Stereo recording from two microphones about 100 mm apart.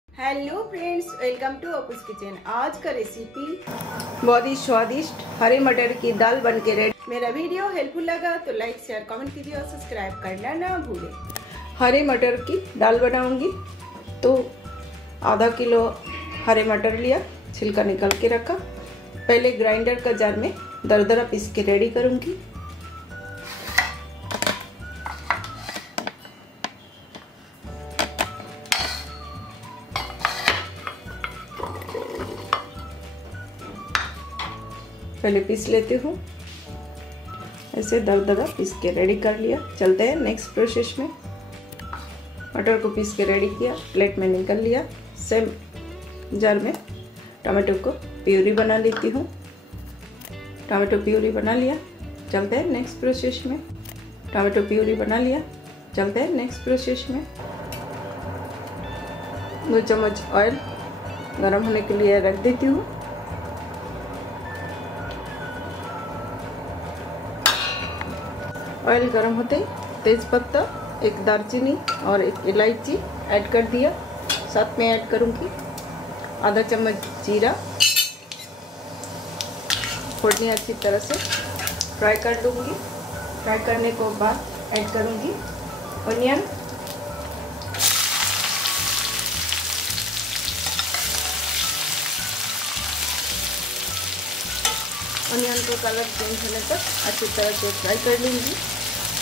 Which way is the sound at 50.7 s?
45° left (ahead or behind).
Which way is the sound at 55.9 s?
45° left (ahead or behind).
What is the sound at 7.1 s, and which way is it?
A woman's voice, centre (ahead or behind).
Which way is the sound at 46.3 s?
35° left (ahead or behind).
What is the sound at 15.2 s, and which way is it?
A woman's voice, 35° left (ahead or behind).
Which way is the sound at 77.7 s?
Centre (ahead or behind).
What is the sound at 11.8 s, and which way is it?
A woman's voice, 35° left (ahead or behind).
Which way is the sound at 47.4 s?
45° left (ahead or behind).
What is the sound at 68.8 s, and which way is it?
A woman's voice, 45° left (ahead or behind).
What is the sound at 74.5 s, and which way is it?
Speech, 45° left (ahead or behind).